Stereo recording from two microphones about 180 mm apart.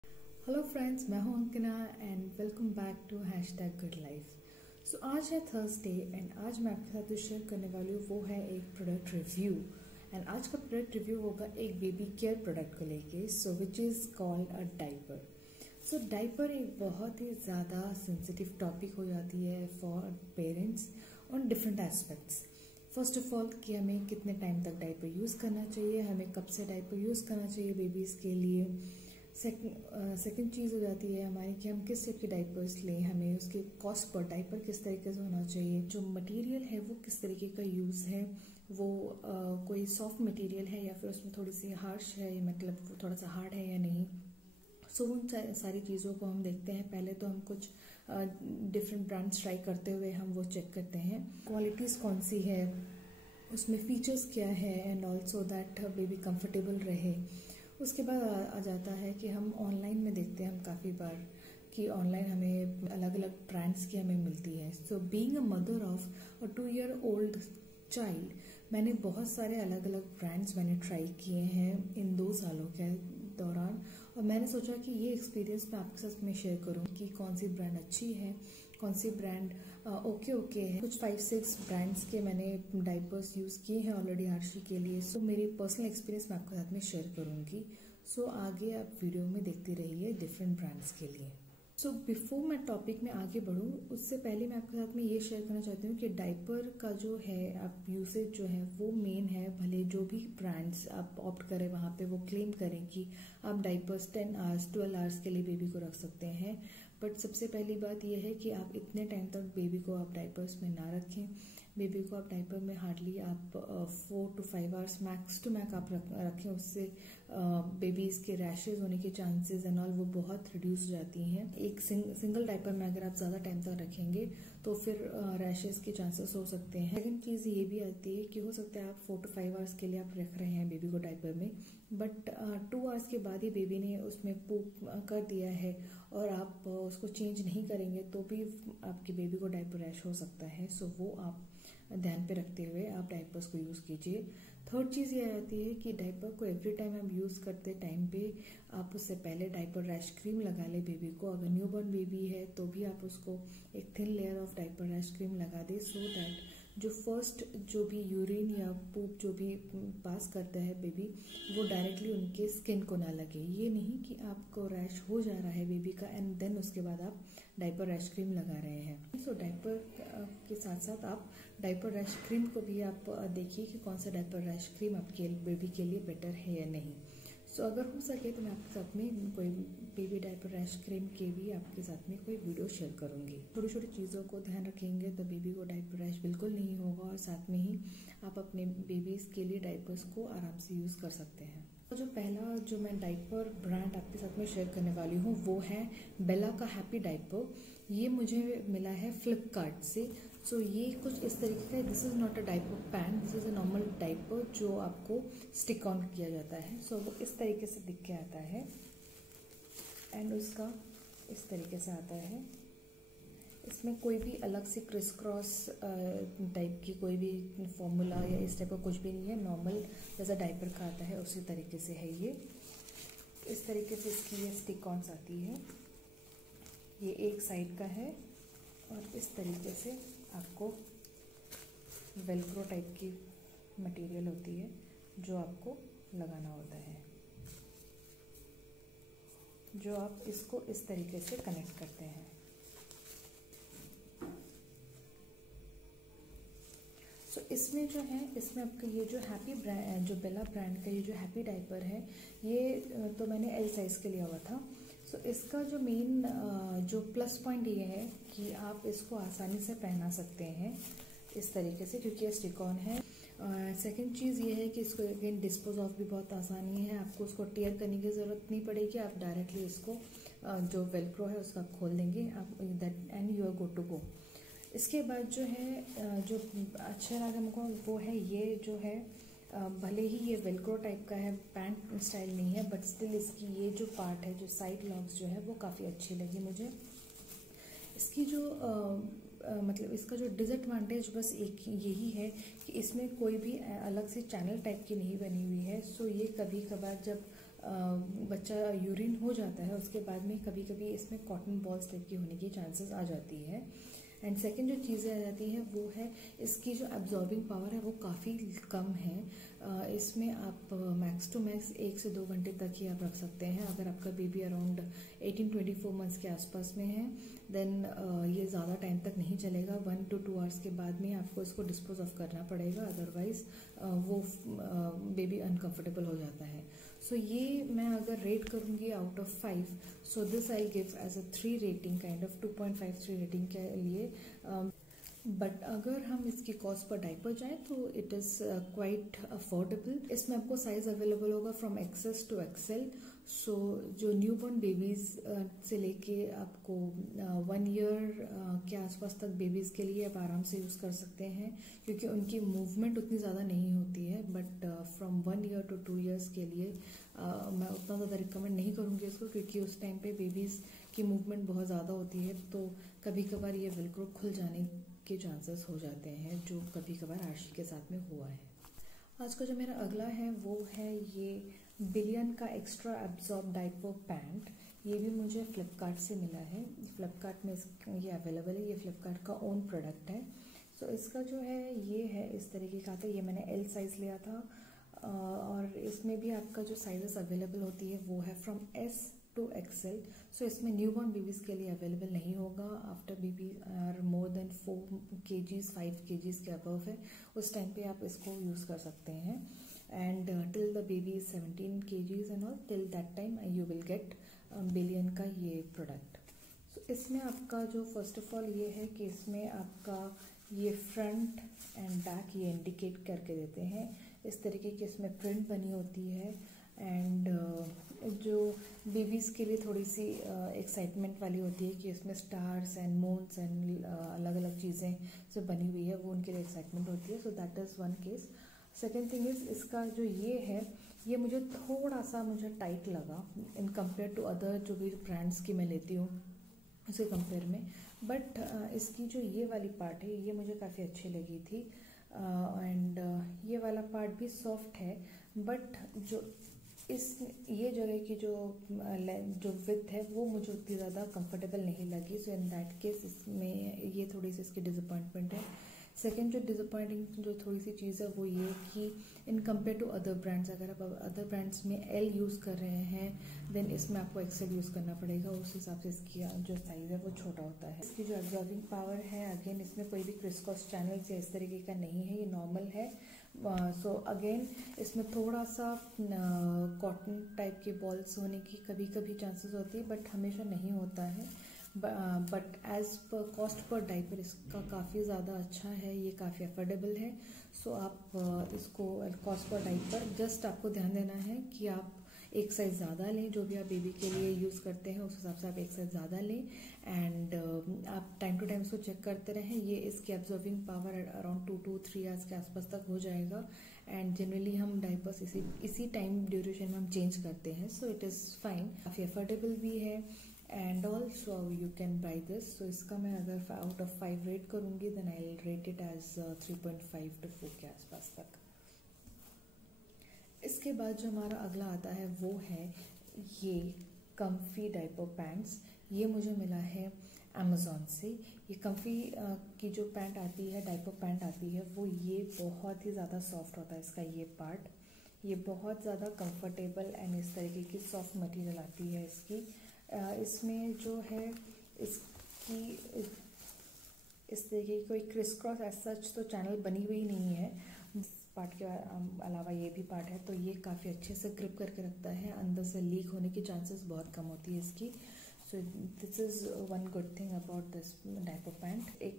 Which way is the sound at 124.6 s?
10° right (ahead or behind).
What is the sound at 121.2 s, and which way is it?
A woman's voice, 10° right (ahead or behind).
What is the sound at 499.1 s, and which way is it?
A woman's voice, 5° right (ahead or behind).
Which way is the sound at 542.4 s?
Centre (ahead or behind).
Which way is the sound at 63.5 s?
15° right (ahead or behind).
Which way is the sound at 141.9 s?
10° right (ahead or behind).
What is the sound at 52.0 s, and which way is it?
A woman's voice, 15° right (ahead or behind).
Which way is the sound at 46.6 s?
10° right (ahead or behind).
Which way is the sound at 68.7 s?
15° right (ahead or behind).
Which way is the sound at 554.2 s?
5° right (ahead or behind).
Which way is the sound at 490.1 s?
5° right (ahead or behind).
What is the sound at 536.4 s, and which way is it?
A woman's voice, 5° right (ahead or behind).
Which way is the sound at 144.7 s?
10° right (ahead or behind).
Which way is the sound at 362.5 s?
5° right (ahead or behind).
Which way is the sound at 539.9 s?
Centre (ahead or behind).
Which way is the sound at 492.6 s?
10° right (ahead or behind).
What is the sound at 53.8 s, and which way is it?
A woman's voice, 15° right (ahead or behind).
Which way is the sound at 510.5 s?
10° right (ahead or behind).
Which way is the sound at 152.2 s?
10° right (ahead or behind).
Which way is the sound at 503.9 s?
10° right (ahead or behind).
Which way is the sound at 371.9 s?
10° right (ahead or behind).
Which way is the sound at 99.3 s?
10° right (ahead or behind).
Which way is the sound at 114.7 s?
10° right (ahead or behind).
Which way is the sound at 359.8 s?
10° right (ahead or behind).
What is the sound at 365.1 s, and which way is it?
Speech, 5° right (ahead or behind).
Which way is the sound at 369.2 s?
5° right (ahead or behind).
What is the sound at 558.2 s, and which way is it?
A woman's voice, 5° right (ahead or behind).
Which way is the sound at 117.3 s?
10° right (ahead or behind).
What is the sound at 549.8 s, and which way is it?
A woman's voice, 5° right (ahead or behind).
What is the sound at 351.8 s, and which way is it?
A woman's voice, 5° right (ahead or behind).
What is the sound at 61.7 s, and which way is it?
A woman's voice, 10° right (ahead or behind).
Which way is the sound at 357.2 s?
5° right (ahead or behind).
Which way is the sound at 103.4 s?
10° right (ahead or behind).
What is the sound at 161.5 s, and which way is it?
A woman's voice, 10° right (ahead or behind).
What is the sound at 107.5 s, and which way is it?
A woman's voice, 10° right (ahead or behind).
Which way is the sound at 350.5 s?
5° right (ahead or behind).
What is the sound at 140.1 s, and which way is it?
A woman's voice, 10° right (ahead or behind).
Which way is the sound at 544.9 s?
5° right (ahead or behind).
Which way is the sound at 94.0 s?
10° right (ahead or behind).